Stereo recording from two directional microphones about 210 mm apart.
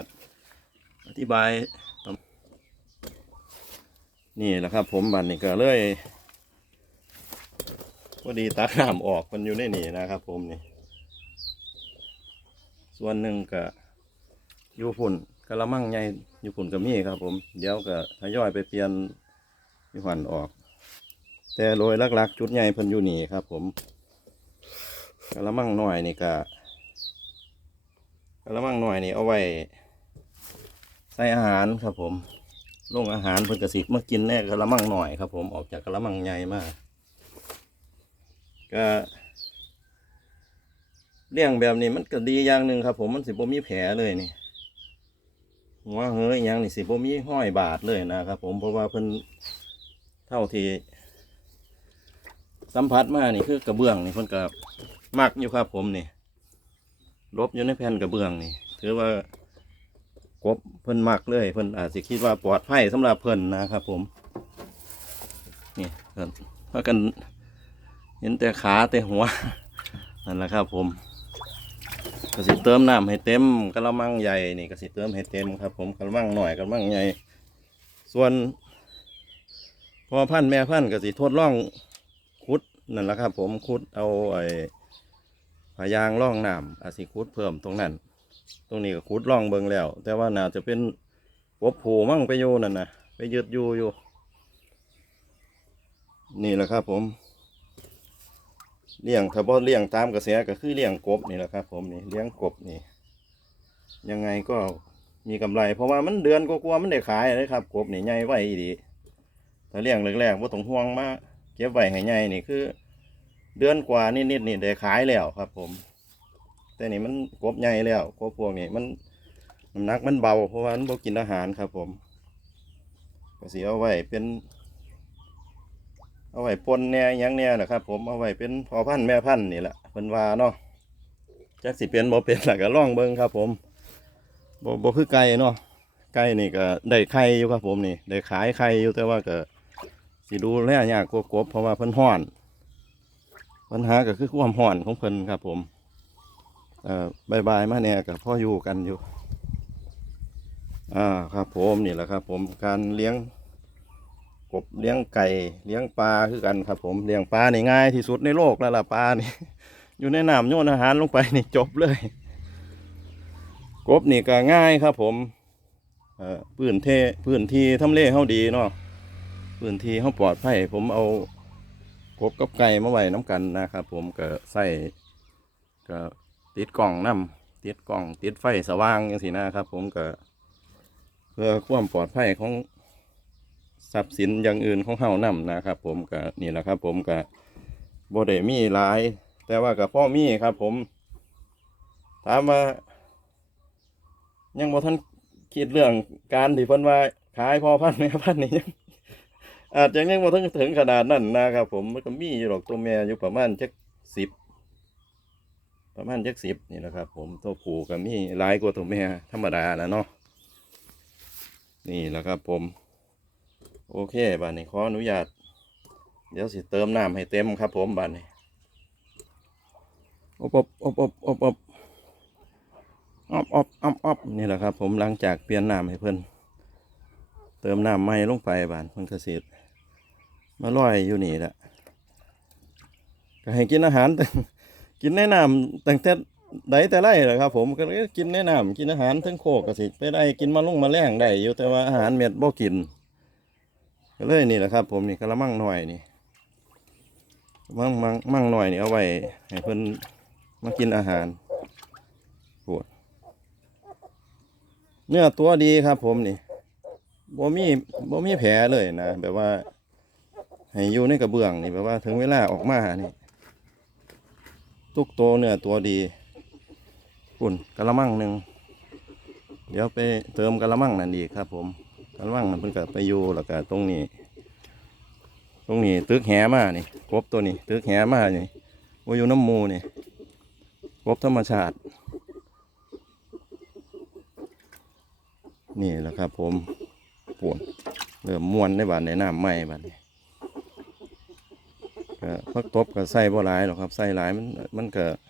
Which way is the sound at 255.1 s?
20° right (ahead or behind).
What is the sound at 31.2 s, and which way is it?
Speech, 10° left (ahead or behind).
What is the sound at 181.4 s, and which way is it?
Speech, 15° right (ahead or behind).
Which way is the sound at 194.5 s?
10° left (ahead or behind).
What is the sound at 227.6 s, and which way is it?
Speech, 10° right (ahead or behind).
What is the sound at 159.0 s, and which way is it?
Speech, centre (ahead or behind).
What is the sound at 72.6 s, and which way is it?
Speech, centre (ahead or behind).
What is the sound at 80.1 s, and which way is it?
Speech, centre (ahead or behind).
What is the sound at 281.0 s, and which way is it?
Speech, 15° right (ahead or behind).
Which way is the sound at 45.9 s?
10° left (ahead or behind).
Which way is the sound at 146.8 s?
15° right (ahead or behind).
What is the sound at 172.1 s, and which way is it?
Speech, 25° right (ahead or behind).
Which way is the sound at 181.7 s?
15° right (ahead or behind).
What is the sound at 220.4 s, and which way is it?
Speech, 15° right (ahead or behind).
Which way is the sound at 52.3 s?
20° right (ahead or behind).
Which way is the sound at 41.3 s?
10° left (ahead or behind).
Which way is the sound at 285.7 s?
20° right (ahead or behind).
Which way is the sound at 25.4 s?
10° left (ahead or behind).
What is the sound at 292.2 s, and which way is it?
Speech, 15° right (ahead or behind).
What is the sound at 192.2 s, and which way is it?
Speech, 5° left (ahead or behind).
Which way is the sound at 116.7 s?
5° left (ahead or behind).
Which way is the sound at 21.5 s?
15° left (ahead or behind).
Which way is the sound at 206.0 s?
5° left (ahead or behind).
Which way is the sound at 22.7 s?
20° left (ahead or behind).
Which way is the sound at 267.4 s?
15° right (ahead or behind).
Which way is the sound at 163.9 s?
15° right (ahead or behind).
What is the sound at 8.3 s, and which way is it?
Speech, centre (ahead or behind).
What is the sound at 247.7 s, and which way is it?
Speech, 20° right (ahead or behind).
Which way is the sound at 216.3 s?
Centre (ahead or behind).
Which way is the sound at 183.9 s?
5° right (ahead or behind).